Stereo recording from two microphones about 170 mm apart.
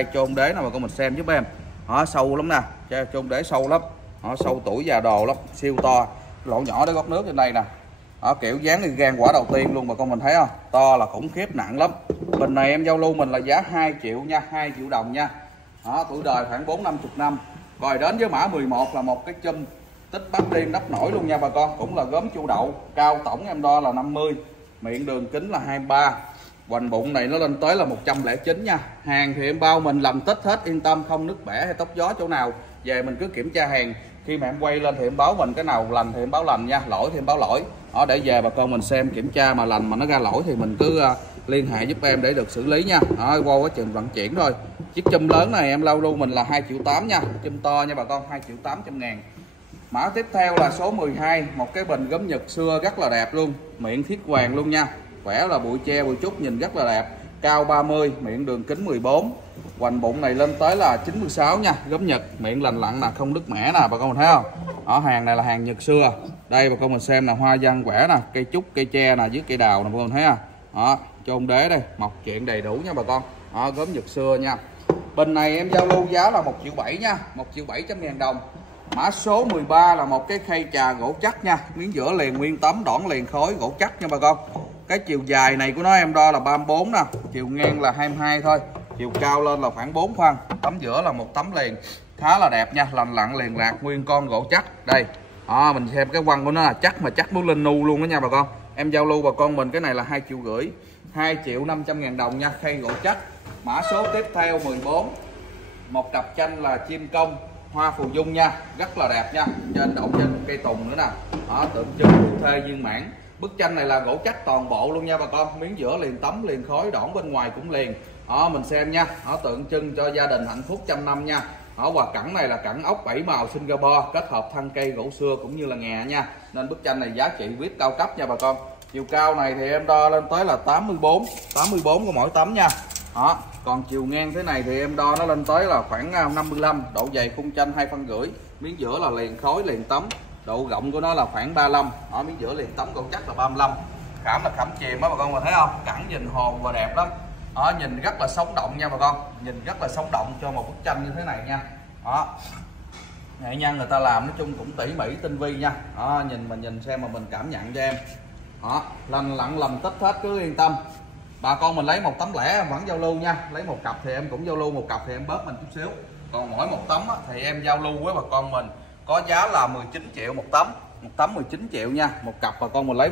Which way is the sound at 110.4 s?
65° right (ahead or behind).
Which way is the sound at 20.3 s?
Centre (ahead or behind).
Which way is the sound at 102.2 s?
50° right (ahead or behind).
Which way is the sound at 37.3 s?
35° right (ahead or behind).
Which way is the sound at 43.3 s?
30° right (ahead or behind).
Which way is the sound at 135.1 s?
5° right (ahead or behind).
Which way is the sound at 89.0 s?
5° right (ahead or behind).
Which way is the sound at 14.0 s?
10° right (ahead or behind).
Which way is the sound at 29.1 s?
35° right (ahead or behind).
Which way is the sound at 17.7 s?
5° right (ahead or behind).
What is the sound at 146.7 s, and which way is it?
A man's voice, 25° right (ahead or behind).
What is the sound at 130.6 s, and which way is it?
A man's voice, 45° right (ahead or behind).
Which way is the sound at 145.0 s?
5° right (ahead or behind).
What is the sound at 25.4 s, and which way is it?
A man's voice, 20° right (ahead or behind).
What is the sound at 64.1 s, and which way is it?
A man's voice, 40° right (ahead or behind).